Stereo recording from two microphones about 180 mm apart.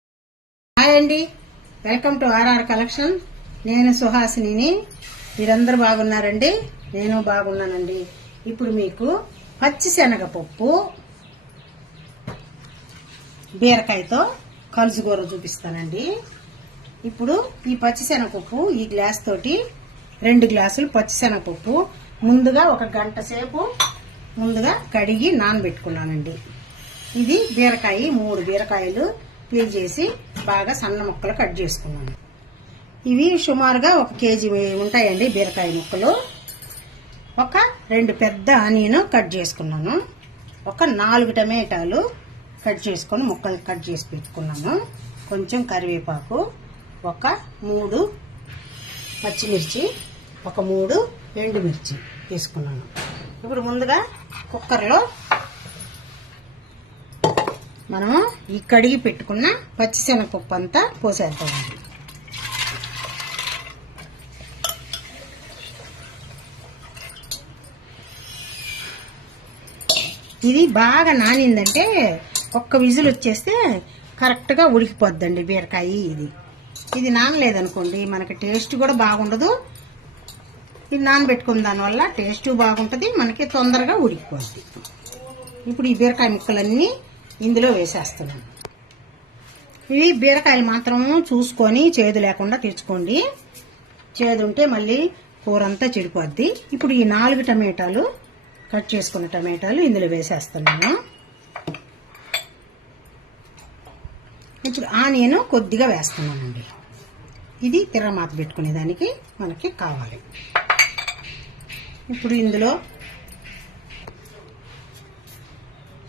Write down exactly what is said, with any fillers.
Hi అండి, welcome to RR collection. నేను సుహాసిని. మీరందరూ బాగున్నారండి? నేను బాగున్నానండి. ఇప్పుడు మీకు పచ్చిశనగపప్పు బీరకాయతో కలుసుగూర చూపిస్తానండి. ఇప్పుడు ఈ పచ్చిశనగపప్పు ఈ గ్లాస్ తోటి రెండు గ్లాసులు పచ్చిశనగపప్పు ముందుగా ఒక గంట సేపు ముందుగా కడిగి నానబెట్టుకున్నానండి. ఇది బీరకాయ, మూడు బీరకాయలు క్లీన్ చేసి బాగా సన్న ముక్కలు కట్ చేసుకున్నాను. ఇవి సుమారుగా ఒక కేజీ ఉంటాయండి బీరకాయ ముక్కలు. ఒక రెండు పెద్ద ఆనియన్ కట్ చేసుకున్నాను. ఒక నాలుగు టమాటాలు కట్ చేసుకొని ముక్కలు కట్ చేసి పెట్టుకున్నాను. కొంచెం కరివేపాకు, ఒక మూడు పచ్చిమిర్చి, ఒక మూడు ఎండుమిర్చి తీసుకున్నాను. ఇప్పుడు ముందుగా కుక్కర్లో మనము ఈ కడిగి పెట్టుకున్న పచ్చిశనగపప్పు అంతా పోసేద్దామండి. ఇది బాగా నానిందంటే ఒక్క విజిల్ వచ్చేస్తే కరెక్ట్గా ఉడికిపోద్దండి బీరకాయ. ఇది ఇది నానలేదనుకోండి మనకి టేస్ట్ కూడా బాగుండదు. ఇది నానబెట్టుకున్న దానివల్ల టేస్ట్ బాగుంటుంది, మనకి తొందరగా ఉడికిపోద్ది. ఇప్పుడు ఈ బీరకాయ ముక్కలన్నీ ఇందులో వేసేస్తున్నాను. ఇవి బీరకాయలు మాత్రం చూసుకొని చేదు లేకుండా తెచ్చుకోండి. చేదు ఉంటే మళ్ళీ కూర అంతా చెడిపోద్ది. ఇప్పుడు ఈ నాలుగు టమాటాలు కట్ చేసుకున్న టమాటాలు ఇందులో వేసేస్తున్నాను. ఇప్పుడు ఆనియన్ కొద్దిగా వేస్తున్నానండి. ఇది తిరమాత పెట్టుకునేదానికి మనకి కావాలి. ఇప్పుడు ఇందులో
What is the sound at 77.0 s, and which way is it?
Speech, 65° right (ahead or behind).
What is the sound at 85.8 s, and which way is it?
Speech, 65° right (ahead or behind).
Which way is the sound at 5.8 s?
55° right (ahead or behind).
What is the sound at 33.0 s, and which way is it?
A woman's voice, 50° right (ahead or behind).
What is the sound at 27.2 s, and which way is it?
A woman's voice, 65° right (ahead or behind).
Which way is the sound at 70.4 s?
80° right.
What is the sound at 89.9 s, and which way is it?
Speech, 75° right (ahead or behind).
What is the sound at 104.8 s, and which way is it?
Speech, 60° right (ahead or behind).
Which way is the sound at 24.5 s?
65° right (ahead or behind).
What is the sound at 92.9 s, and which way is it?
Speech, 70° right (ahead or behind).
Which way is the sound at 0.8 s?
60° right (ahead or behind).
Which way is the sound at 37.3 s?
70° right (ahead or behind).